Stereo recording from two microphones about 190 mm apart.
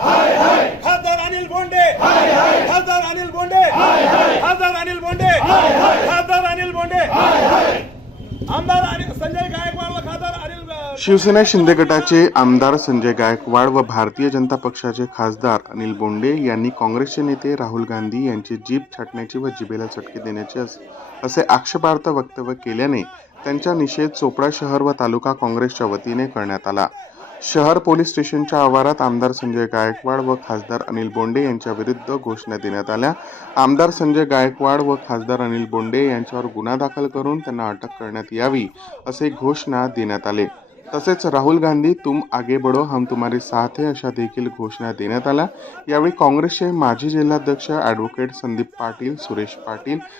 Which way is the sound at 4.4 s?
5° left (ahead or behind).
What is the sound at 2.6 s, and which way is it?
Battle cry, 25° left (ahead or behind).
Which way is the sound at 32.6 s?
10° right (ahead or behind).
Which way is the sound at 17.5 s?
10° left (ahead or behind).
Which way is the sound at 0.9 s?
30° left (ahead or behind).